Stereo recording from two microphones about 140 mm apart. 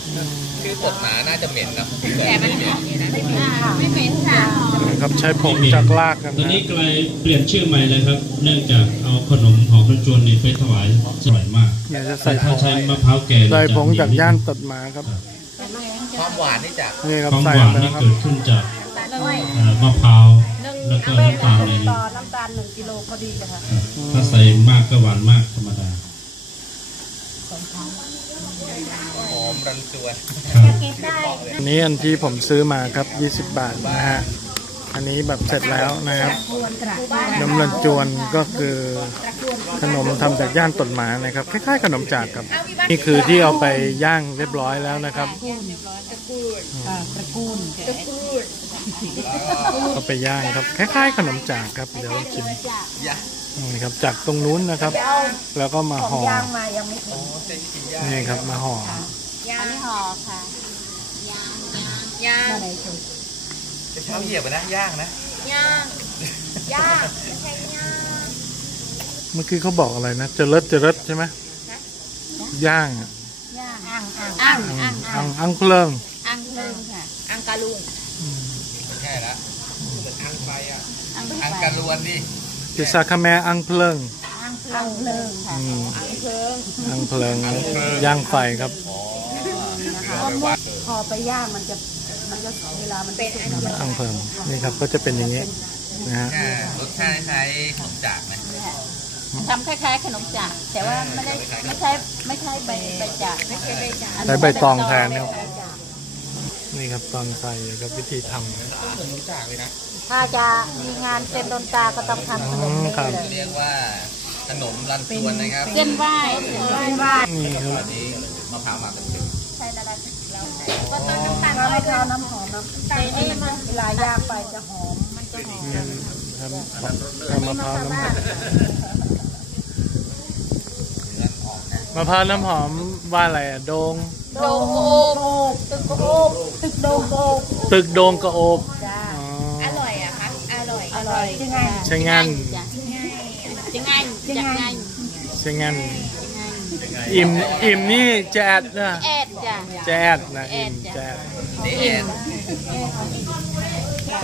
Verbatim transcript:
ชื่อกบหนาน่าจะเหม็นนะแต่มันหอมอยู่นะไม่เหม็นค่ะไม่เหม็นค่ะครับใช้ผงจากรากกันตอนนี้กลายเปลี่ยนชื่อใหม่เลยครับเนื่องจากเอาขนมหอมกระจวนนี่ไปถวายสวยมากจะใส่ผงใช้มะพร้าวแก่ใส่ผงจากย่านตัดมาครับความหวานนี่จากความหวานนี่เกิดขึ้นจากมะพร้าวแล้วก็น้ำตาลเลยน้ำตาลหนึ่งกิโลพอดีเลยค่ะถ้าใส่มากก็หวานมากธรรมดาหอมรันจวนอันนี้อันที่ผมซื้อมาครับยี่สิบบาทนะฮะอันนี้แบบเสร็จแล้วนะครับน้ำรันจวนก็คือขนมทำจากย่านต้นหมานะครับคล้ายๆขนมจากครับนี่คือที่เอาไปย่างเรียบร้อยแล้วนะครับเอาไปย่างครับคล้ายๆขนมจากครับเดี๋ยวชิมนี่ครับจากตรงนู้นนะครับแล้วก็มาห่อนี่ครับมาห่อย่างนี่ห่อค่ะย่างจะเช้าเหยียบนะย่างนะย่างย่างไม่ใช่ย่างเมื่อกี้เขาบอกอะไรนะเจริญเจริญใช่ไหมย่างย่างอ่างอ่างอ่างอ่างอ่างเพลิงอ่างเพลิงค่ะอ่างกะลุงใช่แล้วเหมือนอ่างไฟอ่ะอ่างกะลวนดิจะซาคาแมอ่างเพลิงอ่างเพลิงค่ะอ่างเพลิงอ่างเพลิงย่างไฟครับพอไปย่างมันจะมันจะเวลามันเป็นอ่างเพลิงนี่ครับก็จะเป็นอย่างนี้นะฮะรสชาติคล้ายขนมจากไหมทำคล้ายๆขนมจากแต่ว่าไม่ได้ไม่ใช่ไม่ใช่ใบใบจากไม่ใช่ใบจากใช้ใบตองแทนครับนี่ครับตอนใส่กับวิธีทำขนมจากเลยนะถ้าจะมีงานเส้นดนตาก็ต้องทำขนมนี้เลยเรียกว่าขนมรันจวนนะครับเส้นไหว้เส้นไหว้นี่ครับอันนี้มะพร้าวมาเป็นใช่แล้วก็ต้นน้ำตาลก็ให้ข้าวน้ำหอมน้ำตาลนี่มันเวลาย่างไปจะหอมมันจะหอมทำมะพร้าวน้ำหอมมะพร้าวน้ำหอมว่าอะไรอ่ะโดงโดงโอบตึกโอบตึกโดงโอบตึกโดงกระโอบอร่อยอ่ะคะอร่อยอร่อยใช่ไงใช่งันใช่ไงใช่ไงใช่งันอิ่มอิ่มนี่แจ๊ดนะแอดจ้ะแจ๊ดนะอิ่มแจ๊ดนี่แอด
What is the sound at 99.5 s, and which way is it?
Speech, 40° right (ahead or behind).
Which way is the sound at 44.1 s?
10° left (ahead or behind).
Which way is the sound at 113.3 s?
90° left.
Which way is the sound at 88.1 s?
10° left (ahead or behind).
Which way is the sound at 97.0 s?
80° left.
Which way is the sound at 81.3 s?
80° left.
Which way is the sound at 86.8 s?
5° left (ahead or behind).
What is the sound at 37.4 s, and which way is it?
Speech, 20° left (ahead or behind).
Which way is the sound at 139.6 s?
65° left (ahead or behind).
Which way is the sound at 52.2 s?
35° left (ahead or behind).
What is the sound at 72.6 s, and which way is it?
Speech, 10° left (ahead or behind).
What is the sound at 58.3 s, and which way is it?
Speech, 5° left (ahead or behind).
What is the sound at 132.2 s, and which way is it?
Speech, 5° left (ahead or behind).